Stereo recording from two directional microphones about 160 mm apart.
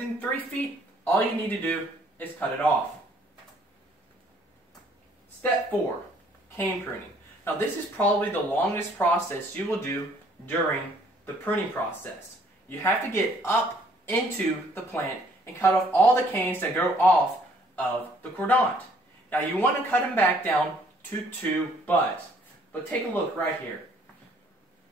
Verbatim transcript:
in three feet, all you need to do is cut it off. Step four, cane pruning. Now this is probably the longest process you will do during the pruning process. You have to get up into the plant and cut off all the canes that go off of the cordon. Now you want to cut them back down to two buds. But take a look right here.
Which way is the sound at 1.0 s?
10° left (ahead or behind).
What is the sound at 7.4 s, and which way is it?
Speech, 15° left (ahead or behind).